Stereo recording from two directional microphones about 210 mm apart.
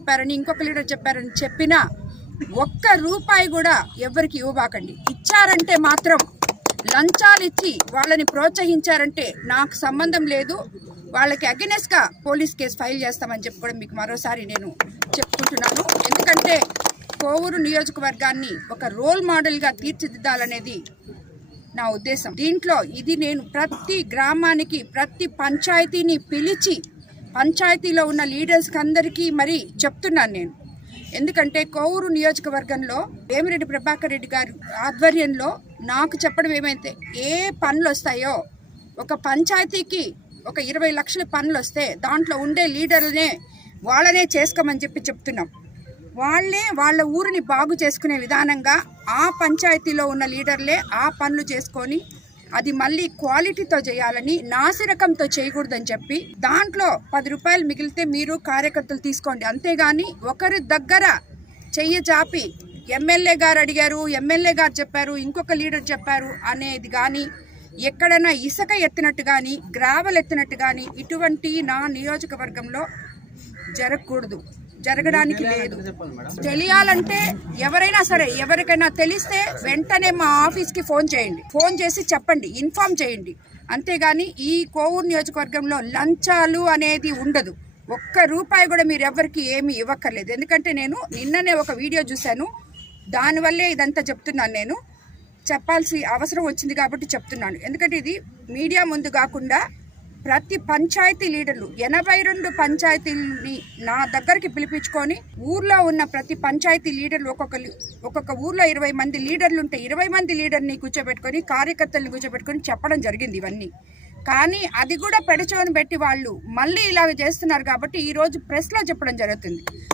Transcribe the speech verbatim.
చెప్పారని ఇంకొక లీడర్ చెప్పారని చెప్పినా ఒక్క రూపాయి కూడా ఎవరికి ఇవ్వబాకండి. ఇచ్చారంటే మాత్రం లంచాలు ఇచ్చి వాళ్ళని ప్రోత్సహించారంటే నాకు సంబంధం లేదు, వాళ్ళకి అగెనెస్ట్గా పోలీస్ కేసు ఫైల్ చేస్తామని చెప్పి కూడా మీకు మరోసారి నేను చెప్పుకుంటున్నాను. ఎందుకంటే కోవూరు నియోజకవర్గాన్ని ఒక రోల్ మోడల్గా తీర్చిదిద్దాలనేది నా ఉద్దేశం. దీంట్లో ఇది నేను ప్రతి గ్రామానికి ప్రతి పంచాయతీని పిలిచి పంచాయతీలో ఉన్న లీడర్స్కి అందరికీ మరి చెప్తున్నాను నేను. ఎందుకంటే కోవూరు నియోజకవర్గంలో వేమిరెడ్డి ప్రభాకర్ రెడ్డి గారి ఆధ్వర్యంలో నాకు చెప్పడం ఏమైతే ఏ పనులు వస్తాయో ఒక పంచాయతీకి ఒక ఇరవై లక్షల పనులు వస్తే దాంట్లో ఉండే లీడర్లనే వాళ్ళనే చేసుకోమని చెప్పి చెప్తున్నాం. వాళ్ళే వాళ్ళ ఊరిని బాగు చేసుకునే విధానంగా ఆ పంచాయతీలో ఉన్న లీడర్లే ఆ పనులు చేసుకొని అది మళ్ళీ క్వాలిటీతో చేయాలని, నాసిరకంతో చేయకూడదని చెప్పి దాంట్లో పది రూపాయలు మిగిలితే మీరు కార్యకర్తలు తీసుకోండి, అంతేగాని ఒకరి దగ్గర చెయ్యి చాపి ఎమ్మెల్యే గారు అడిగారు, ఎమ్మెల్యే గారు చెప్పారు, ఇంకొక లీడర్ చెప్పారు అనేది కానీ ఎక్కడైనా ఇసుక ఎత్తినట్టు కానీ గ్రావెల్ ఎత్తినట్టు కానీ ఇటువంటి నా నియోజకవర్గంలో జరగకూడదు, జరగడానికి లేదు. తెలియాలంటే ఎవరైనా సరే ఎవరికైనా తెలిస్తే వెంటనే మా ఆఫీస్కి ఫోన్ చేయండి, ఫోన్ చేసి చెప్పండి, ఇన్ఫార్మ్ చేయండి. అంతేగాని ఈ కోవూరు నియోజకవర్గంలో లంచాలు అనేది ఉండదు. ఒక్క రూపాయి కూడా మీరు ఎవరికి ఏమీ ఇవ్వక్కర్లేదు. ఎందుకంటే నేను నిన్ననే ఒక వీడియో చూశాను, దానివల్లే ఇదంతా చెప్తున్నాను. నేను చెప్పాల్సి అవసరం వచ్చింది కాబట్టి చెప్తున్నాను. ఎందుకంటే ఇది మీడియా ముందు కాకుండా ప్రతి పంచాయతీ లీడర్లు ఎనభై రెండు పంచాయతీలని నా దగ్గరికి పిలిపించుకొని ఊర్లో ఉన్న ప్రతి పంచాయతీ లీడర్లు ఒక్కొక్క ఒక్కొక్క ఊర్లో ఇరవై మంది లీడర్లు ఉంటే ఇరవై మంది లీడర్ని కూర్చోబెట్టుకొని కార్యకర్తలను కూర్చోబెట్టుకొని చెప్పడం జరిగింది ఇవన్నీ. కానీ అది కూడా పెడచోని పెట్టి వాళ్ళు మళ్ళీ ఇలాగ చేస్తున్నారు కాబట్టి ఈరోజు ప్రెస్లో చెప్పడం జరుగుతుంది.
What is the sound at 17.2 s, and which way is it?
Speech, 5° right (ahead or behind).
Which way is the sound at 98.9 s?
5° right (ahead or behind).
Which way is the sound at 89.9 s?
5° right (ahead or behind).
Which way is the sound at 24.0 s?
5° right (ahead or behind).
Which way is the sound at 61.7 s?
5° right (ahead or behind).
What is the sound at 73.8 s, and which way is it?
Speech, 5° right (ahead or behind).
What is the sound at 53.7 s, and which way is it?
A woman's voice, 5° right (ahead or behind).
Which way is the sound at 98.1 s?
40° left (ahead or behind).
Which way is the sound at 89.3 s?
40° left (ahead or behind).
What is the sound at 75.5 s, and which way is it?
A man's voice, 45° left (ahead or behind).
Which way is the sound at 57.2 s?
Centre (ahead or behind).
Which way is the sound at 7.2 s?
5° right (ahead or behind).